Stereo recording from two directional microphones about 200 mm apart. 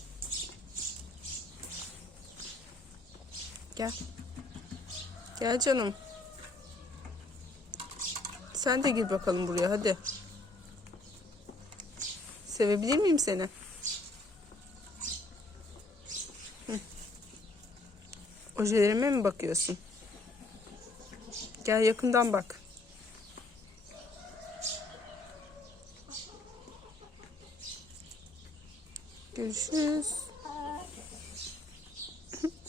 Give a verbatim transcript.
Gel. Gel canım. Sen de gir bakalım buraya hadi. Sevebilir miyim seni? Hı. Ojelerime mi bakıyorsun? Gel yakından bak. Görüşürüz.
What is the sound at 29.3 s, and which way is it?
Female singing, 15° right (ahead or behind).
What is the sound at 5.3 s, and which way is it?
Speech, 20° right (ahead or behind).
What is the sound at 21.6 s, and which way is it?
Speech, 15° right (ahead or behind).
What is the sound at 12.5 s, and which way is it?
A woman's voice, 20° right (ahead or behind).